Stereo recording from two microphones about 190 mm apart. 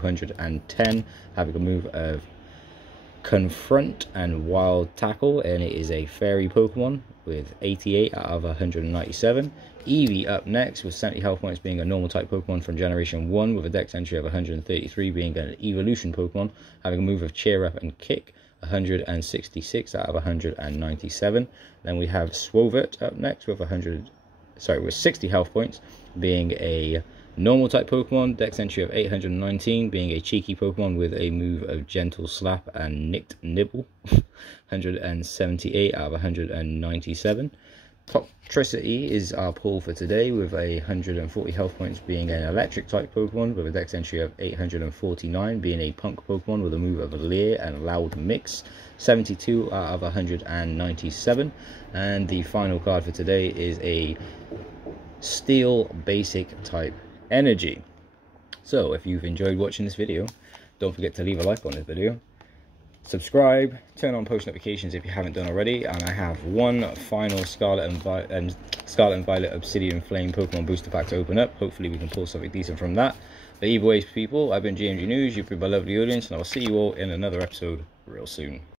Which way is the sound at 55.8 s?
20° right (ahead or behind).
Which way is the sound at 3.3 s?
30° right (ahead or behind).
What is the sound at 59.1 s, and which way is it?
Speech, 10° right (ahead or behind).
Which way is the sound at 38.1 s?
15° right (ahead or behind).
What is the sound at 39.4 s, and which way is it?
Speech, 15° right (ahead or behind).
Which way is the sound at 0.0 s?
25° right (ahead or behind).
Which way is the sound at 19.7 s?
25° right (ahead or behind).